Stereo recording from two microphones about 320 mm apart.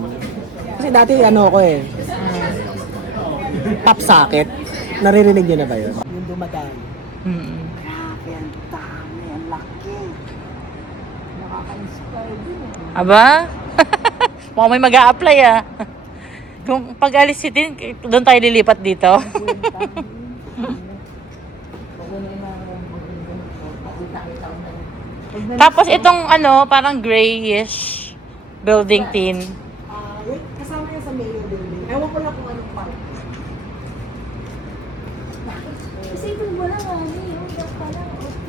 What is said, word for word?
Kasi dati ano ko eh, pop socket. Naririnig niyo na ba yun? Yung dumadaan. Mm-hmm. Grabe, ang dami, ang laki. Nakaka-inspire din eh. Aba? Mukhang may mag-a-apply ah. Kung pag-alis si Tin, doon tayo lilipat dito. Tapos itong ano, parang grayish building, Tin. Ah, uh, kasama yan sa mayor building. Ewan ko lang kung anong part. Kasi kung wala nga, yung pala, okay.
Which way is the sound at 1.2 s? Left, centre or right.
Right.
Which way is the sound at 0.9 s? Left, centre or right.
Right.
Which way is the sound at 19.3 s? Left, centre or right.
Centre.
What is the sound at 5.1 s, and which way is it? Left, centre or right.
Speech, right.